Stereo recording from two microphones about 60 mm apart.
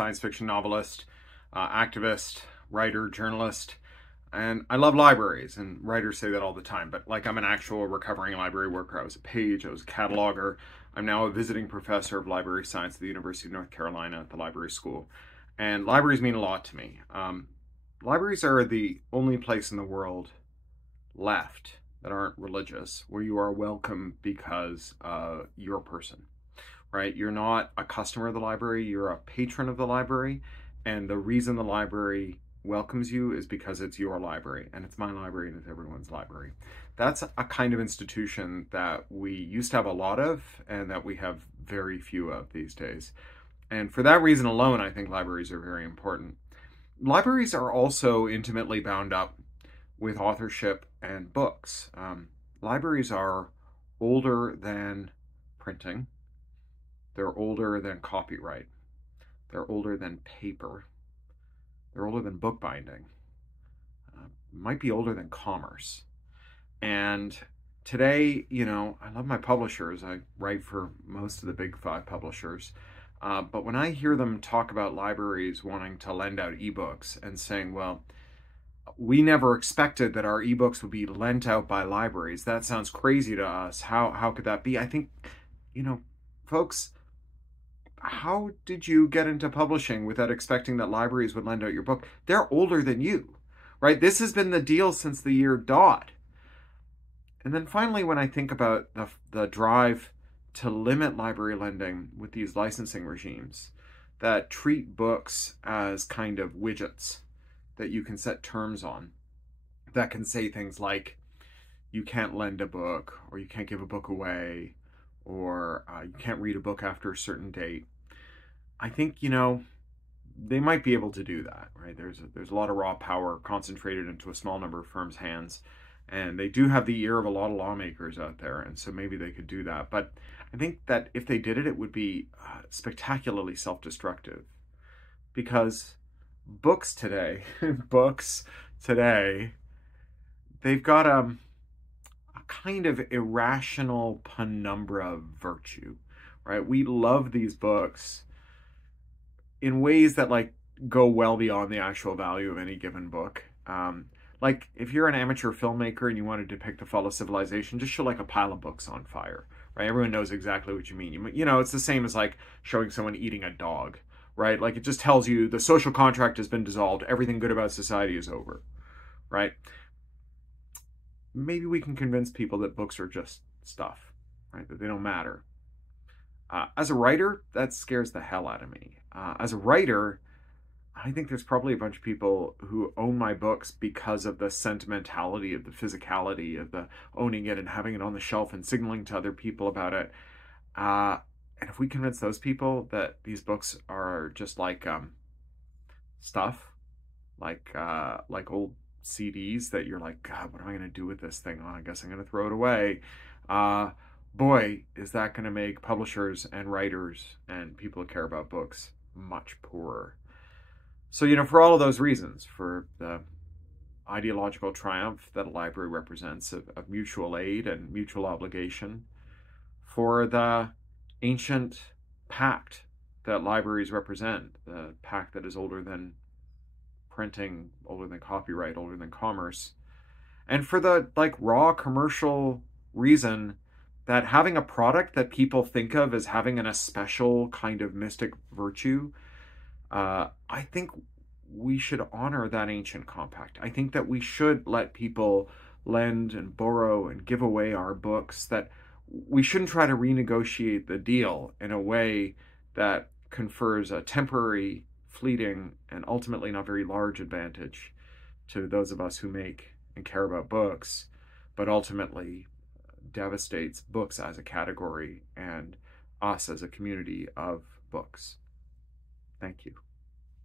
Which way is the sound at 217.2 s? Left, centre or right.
Left.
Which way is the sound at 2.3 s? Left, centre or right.
Centre.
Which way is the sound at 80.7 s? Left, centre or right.
Centre.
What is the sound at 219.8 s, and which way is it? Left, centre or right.
Speech, left.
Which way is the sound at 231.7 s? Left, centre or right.
Centre.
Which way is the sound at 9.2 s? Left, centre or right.
Left.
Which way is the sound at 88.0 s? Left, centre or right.
Centre.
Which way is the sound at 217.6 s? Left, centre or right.
Centre.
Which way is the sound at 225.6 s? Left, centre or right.
Left.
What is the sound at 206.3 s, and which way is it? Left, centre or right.
Speech, left.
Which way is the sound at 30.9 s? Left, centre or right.
Centre.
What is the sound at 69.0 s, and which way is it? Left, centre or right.
Speech, centre.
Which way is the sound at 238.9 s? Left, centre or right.
Left.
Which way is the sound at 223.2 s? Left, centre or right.
Left.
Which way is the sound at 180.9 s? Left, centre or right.
Left.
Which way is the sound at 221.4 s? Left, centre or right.
Left.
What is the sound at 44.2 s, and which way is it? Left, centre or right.
Speech, left.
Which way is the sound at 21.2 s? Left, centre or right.
Centre.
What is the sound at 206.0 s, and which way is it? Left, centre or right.
Speech, centre.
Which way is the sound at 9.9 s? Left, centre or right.
Left.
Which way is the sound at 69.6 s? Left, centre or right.
Centre.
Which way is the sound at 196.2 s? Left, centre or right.
Left.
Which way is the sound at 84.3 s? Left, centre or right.
Centre.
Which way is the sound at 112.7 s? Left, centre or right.
Centre.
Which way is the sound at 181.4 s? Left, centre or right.
Left.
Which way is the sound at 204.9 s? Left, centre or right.
Left.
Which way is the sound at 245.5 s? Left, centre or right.
Left.